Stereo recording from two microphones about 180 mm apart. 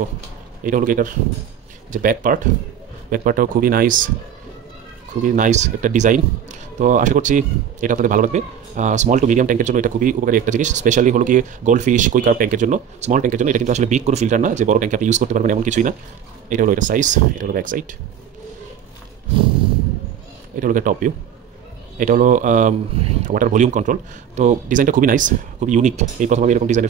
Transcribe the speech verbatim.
এটা হলো এটার যে ব্যাক পার্ট, ব্যাক পার্টটাও খুবই নাইস, খুবই নাইস একটা ডিজাইন। তো আশা করছি এটা আপনাদের ভালো লাগবে। স্মল টু মিডিয়াম ট্যাঙ্কের জন্য এটা খুবই উপকারী একটা জিনিস, স্পেশালি হলো কি গোল্ড ফিশ কুইক কার্প ট্যাঙ্কের জন্য, স্মল ট্যাঙ্কের জন্য। এটা কিন্তু আসলে বিগ কোনো ফিল্টার না যে বড় ট্যাঙ্কে আপনি ইউজ করতে পারবেন এমন কিছুই না। এটা হলো এটা সাইজ, এটা হলো ব্যাক সাইড, এটা হলো টপ ভিউ, এটা হলো ওয়াটার ভলিউম কন্ট্রোল। তো ডিজাইনটা খুবই নাইস, খুবই ইউনিক। এই প্রথম আমি এরকম ডিজাইনের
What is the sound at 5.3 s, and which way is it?
Speech, 40° right (ahead or behind).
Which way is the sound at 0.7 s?
45° right (ahead or behind).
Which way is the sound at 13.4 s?
45° right (ahead or behind).